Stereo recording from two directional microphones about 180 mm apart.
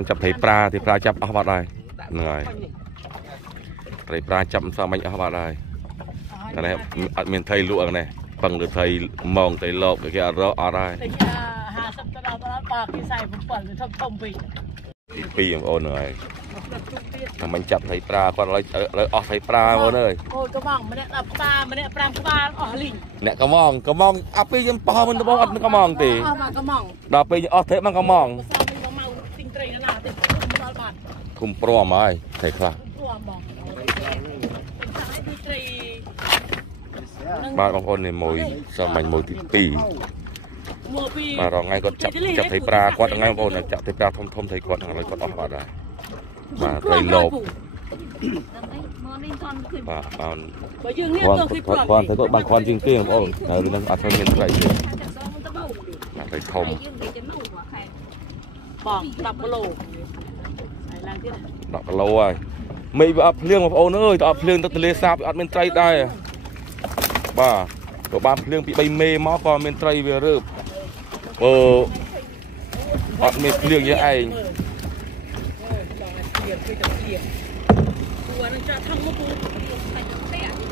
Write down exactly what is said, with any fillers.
จับไถปลาไถปลาจับเอาบัดได้เหนื่อยไถปลาจับสามัญเอาบัดได้อันนี้อัดเมียนไทยลวกอันนี้ฟังดูไทยมองไทยโลกก็แค่เราอะไรหาสัปดาห์ละปากที่ใส่ผมปั่นเลยทำทำปีปีปีโอ้เหนื่อยมันจับไถปลาก่อนเลยเลยออกไถปลาหมดเลยโอ้กระมองมันเนี่ยปลามันเนี่ยปลาปลาออกลิงเนี่ยกระมองกระมองอาปียังปอมันตัวบอดมันกระมองตีดาวปีออกเทปมันกระมองคุมปลอมไหมไถคลาบ้านบางคนเนี่ยมวยสมัยมวยติดปีมาเราไงก็จับจับไถปลากวาดไงบางคนจับไถปลาทมทมไถกวาดอะไรก็ออกมาได้มาไถโลบมาเอาควานควานไถก็บางควานจริงเกลี้ยงโอ้แต่เรื่องอัศวินไถมาไถทมบอกดับกะโหลดับกะโหลไอ้ไม่อับเรื่องมาโอ้เนยต่ออับเรื่องตัดทะเลสาบอัดเป็นไตรได้บ้าตัวบ้าเรื่องปีใบเมย์มอก่อนเป็นไตรเวอร์เอออัดเป็นเรื่องเยอะไอ้ตัวนั้นจะทำมาปู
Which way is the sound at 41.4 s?
15° right (ahead or behind).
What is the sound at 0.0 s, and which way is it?
Speech, 10° right (ahead or behind).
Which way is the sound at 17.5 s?
15° right (ahead or behind).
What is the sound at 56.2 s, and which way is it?
Speech, 15° right (ahead or behind).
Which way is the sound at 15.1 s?
15° right (ahead or behind).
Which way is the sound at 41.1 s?
30° right (ahead or behind).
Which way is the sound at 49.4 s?
15° right (ahead or behind).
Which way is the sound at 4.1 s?
10° right (ahead or behind).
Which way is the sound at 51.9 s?
35° left (ahead or behind).